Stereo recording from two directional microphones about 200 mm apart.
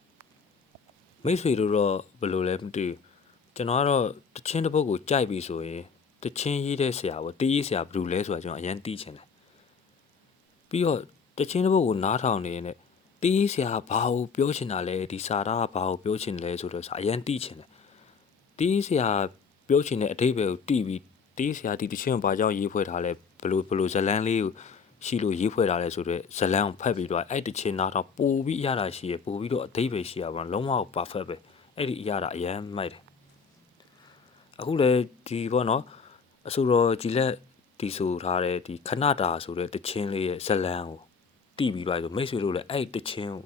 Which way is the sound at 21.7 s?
45° left (ahead or behind).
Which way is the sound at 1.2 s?
35° left (ahead or behind).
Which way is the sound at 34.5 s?
25° left (ahead or behind).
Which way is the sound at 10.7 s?
30° left (ahead or behind).